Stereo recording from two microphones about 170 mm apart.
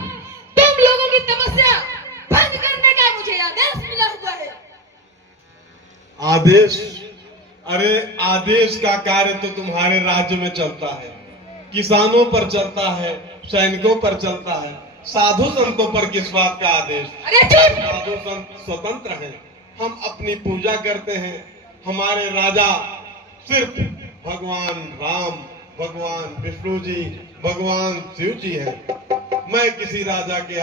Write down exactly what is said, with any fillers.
तुम लोगों की तपस्या बंद करने का मुझे आदेश मिला हुआ है। आदेश? अरे आदेश का कार्य तो तुम्हारे राज्य में चलता है, किसानों पर चलता है, सैनिकों पर चलता है, साधु संतों पर किस बात का आदेश? अरे साधु संत स्वतंत्र हैं, हम अपनी पूजा करते हैं। हमारे राजा सिर्फ भगवान राम, भगवान विष्णु जी, भगवान शिव जी हैं। मैं किसी राजा के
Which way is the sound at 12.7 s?
35° right (ahead or behind).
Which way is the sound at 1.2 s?
15° right (ahead or behind).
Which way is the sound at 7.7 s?
75° right (ahead or behind).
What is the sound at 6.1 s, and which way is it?
A man's voice, 20° right (ahead or behind).